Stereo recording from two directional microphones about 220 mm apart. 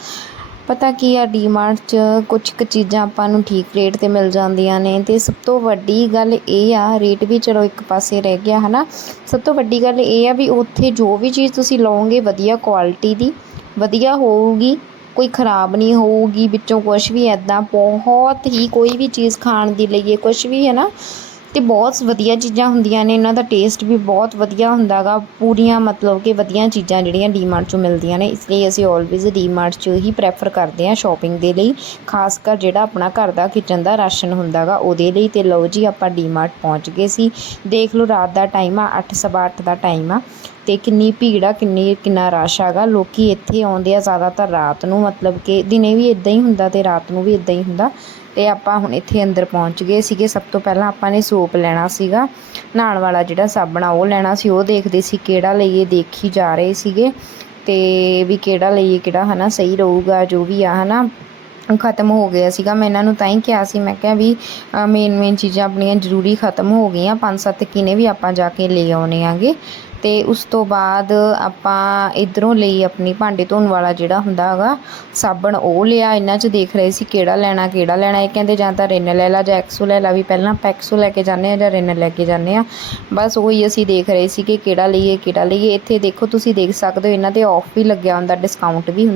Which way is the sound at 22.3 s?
30° right (ahead or behind).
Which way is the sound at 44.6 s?
25° right (ahead or behind).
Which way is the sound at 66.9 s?
15° right (ahead or behind).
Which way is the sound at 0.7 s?
25° right (ahead or behind).